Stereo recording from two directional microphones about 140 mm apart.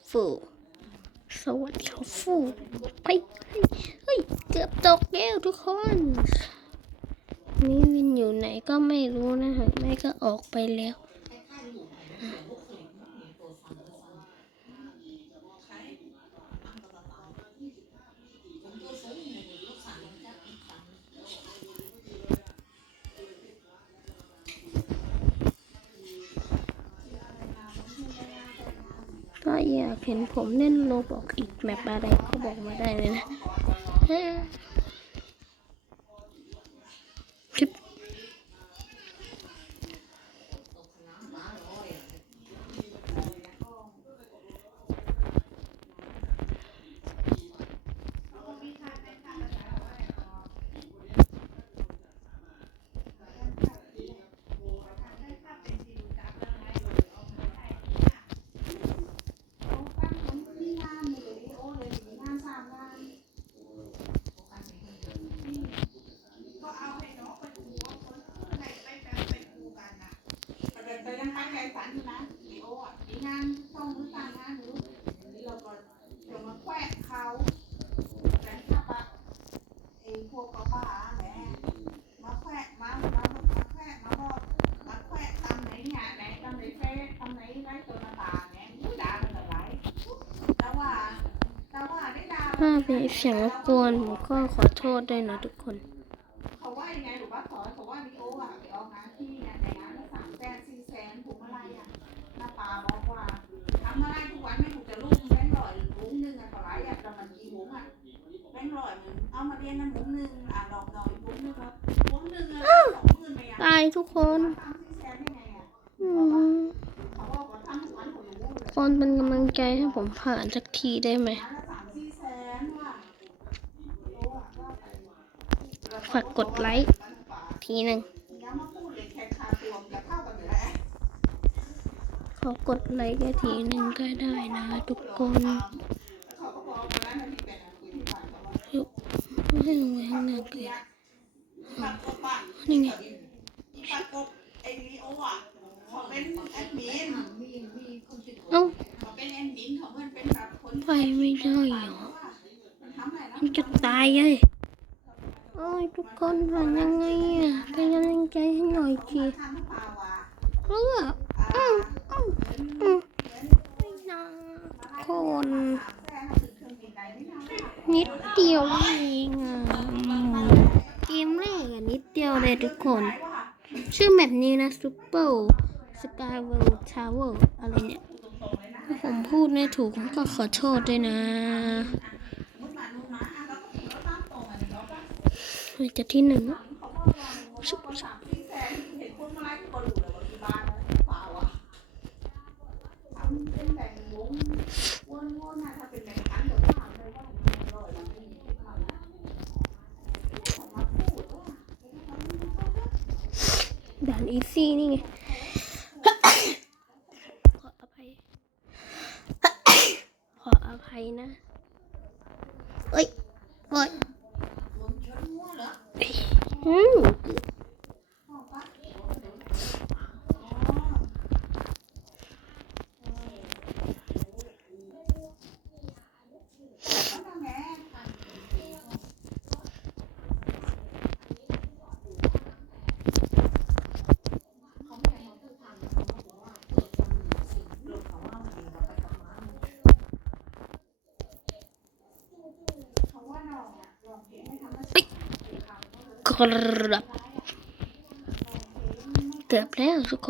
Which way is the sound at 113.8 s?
5° right (ahead or behind).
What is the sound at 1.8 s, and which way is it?
Speech, 5° right (ahead or behind).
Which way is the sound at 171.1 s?
5° right (ahead or behind).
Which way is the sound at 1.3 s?
Centre (ahead or behind).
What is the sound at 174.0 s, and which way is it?
Speech, 15° right (ahead or behind).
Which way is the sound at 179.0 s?
5° right (ahead or behind).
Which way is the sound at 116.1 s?
20° left (ahead or behind).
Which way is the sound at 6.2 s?
Centre (ahead or behind).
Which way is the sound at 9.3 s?
10° left (ahead or behind).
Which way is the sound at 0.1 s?
Centre (ahead or behind).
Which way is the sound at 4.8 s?
15° right (ahead or behind).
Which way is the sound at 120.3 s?
5° right (ahead or behind).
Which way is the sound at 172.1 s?
5° left (ahead or behind).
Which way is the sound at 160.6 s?
Centre (ahead or behind).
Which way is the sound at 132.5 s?
15° left (ahead or behind).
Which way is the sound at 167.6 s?
10° left (ahead or behind).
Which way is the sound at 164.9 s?
5° left (ahead or behind).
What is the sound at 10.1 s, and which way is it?
Speech, 10° right (ahead or behind).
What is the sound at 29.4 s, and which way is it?
A child's voice, 20° left (ahead or behind).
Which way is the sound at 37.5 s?
10° right (ahead or behind).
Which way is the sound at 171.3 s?
20° left (ahead or behind).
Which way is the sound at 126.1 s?
Centre (ahead or behind).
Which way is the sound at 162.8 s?
Centre (ahead or behind).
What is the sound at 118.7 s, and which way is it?
A woman's voice, 15° left (ahead or behind).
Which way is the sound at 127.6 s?
5° right (ahead or behind).